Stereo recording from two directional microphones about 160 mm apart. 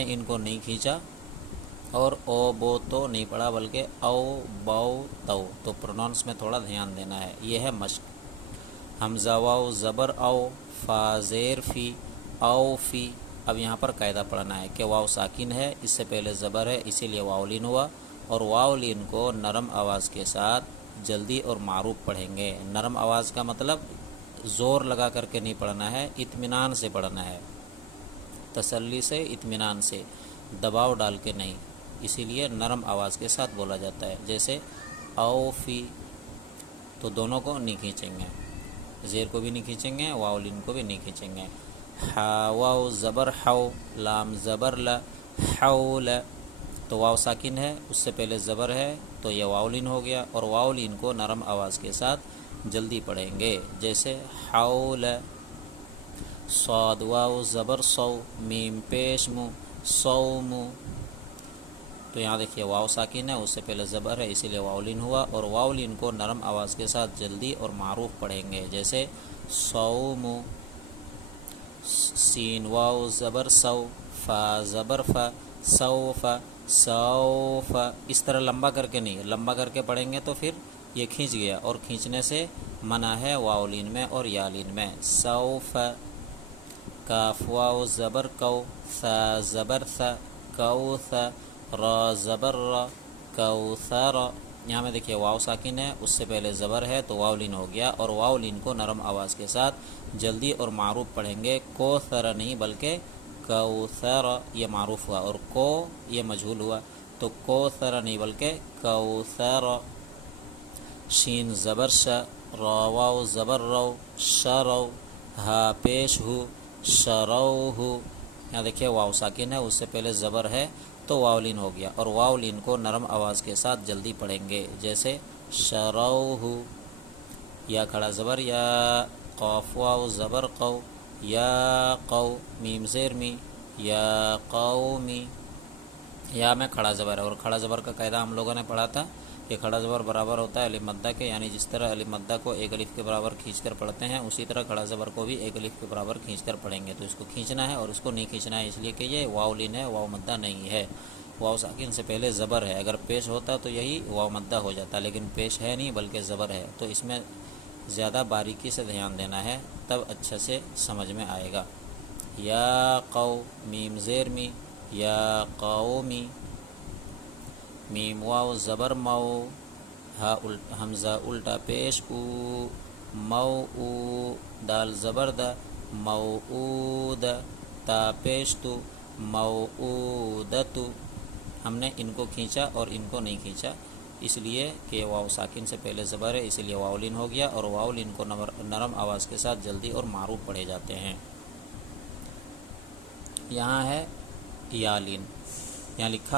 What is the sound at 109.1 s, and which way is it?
Speech, 55° right (ahead or behind).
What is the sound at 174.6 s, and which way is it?
Speech, 50° right (ahead or behind).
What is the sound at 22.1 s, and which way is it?
Speech, 55° right (ahead or behind).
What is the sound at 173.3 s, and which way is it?
Speech, 50° right (ahead or behind).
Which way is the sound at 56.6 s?
50° right (ahead or behind).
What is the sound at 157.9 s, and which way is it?
Speech, 50° right (ahead or behind).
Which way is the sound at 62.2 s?
50° right (ahead or behind).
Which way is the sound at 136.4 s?
50° right (ahead or behind).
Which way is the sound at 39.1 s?
55° right (ahead or behind).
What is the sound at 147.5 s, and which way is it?
A man's voice, 50° right (ahead or behind).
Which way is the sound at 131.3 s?
55° right (ahead or behind).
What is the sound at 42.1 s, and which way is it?
Mantra, 55° right (ahead or behind).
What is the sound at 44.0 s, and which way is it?
Speech, 55° right (ahead or behind).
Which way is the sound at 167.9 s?
50° right (ahead or behind).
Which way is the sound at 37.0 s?
50° right (ahead or behind).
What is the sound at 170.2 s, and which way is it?
Speech, 50° right (ahead or behind).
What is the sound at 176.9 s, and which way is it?
Speech, 50° right (ahead or behind).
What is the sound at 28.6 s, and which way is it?
Speech, 50° right (ahead or behind).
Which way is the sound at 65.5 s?
50° right (ahead or behind).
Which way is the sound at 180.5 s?
50° right (ahead or behind).